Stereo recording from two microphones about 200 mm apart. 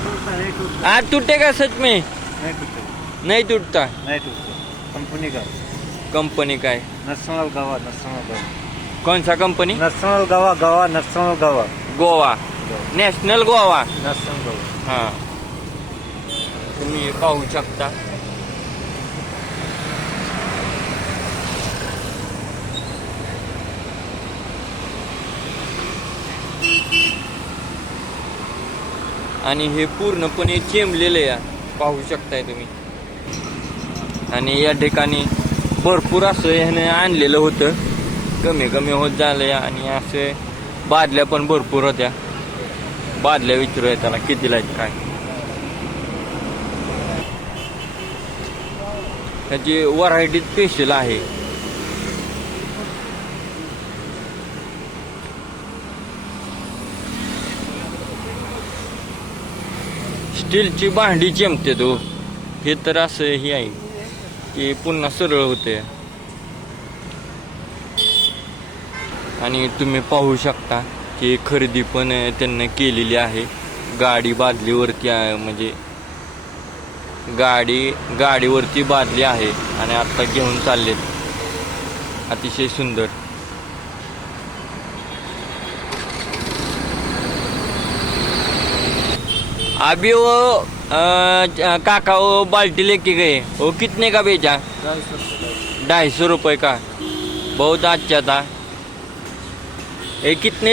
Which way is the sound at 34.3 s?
Centre (ahead or behind).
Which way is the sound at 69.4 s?
10° right (ahead or behind).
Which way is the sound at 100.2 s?
5° left (ahead or behind).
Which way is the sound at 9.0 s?
5° left (ahead or behind).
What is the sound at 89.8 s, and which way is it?
Speech, centre (ahead or behind).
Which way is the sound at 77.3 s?
5° right (ahead or behind).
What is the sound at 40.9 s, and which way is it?
Speech, 5° left (ahead or behind).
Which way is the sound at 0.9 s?
Centre (ahead or behind).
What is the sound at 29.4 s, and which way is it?
Speech, centre (ahead or behind).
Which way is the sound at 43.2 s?
Centre (ahead or behind).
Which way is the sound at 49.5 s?
10° right (ahead or behind).